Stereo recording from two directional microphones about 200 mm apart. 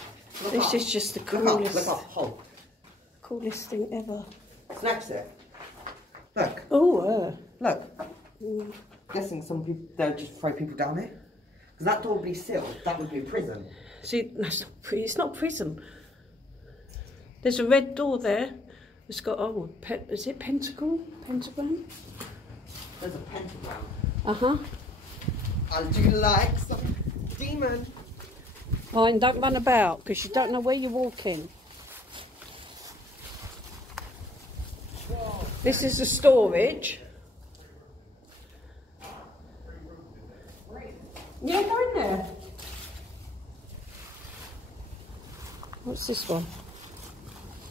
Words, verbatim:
Look this up. is just the coolest, look up, look up. Hold. coolest thing ever. It's next to it. Look. Oh, uh. Look. Mm. I'm guessing some people, they'll just throw people down it. Because that door would be sealed. That would be a prison. See, that's not, it's not prison. There's a red door there. It's got, oh, pe is it pentacle? Pentagram? There's a pentagram. Uh-huh. And do you like some demon? Fine, don't run about, because you don't know where you're walking. Whoa. This is the storage. Yeah, go in there. What's this one?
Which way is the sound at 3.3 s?
10° left (ahead or behind).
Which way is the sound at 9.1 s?
30° left (ahead or behind).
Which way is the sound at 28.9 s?
25° right (ahead or behind).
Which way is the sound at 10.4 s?
25° right (ahead or behind).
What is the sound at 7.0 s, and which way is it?
Speech, 15° right (ahead or behind).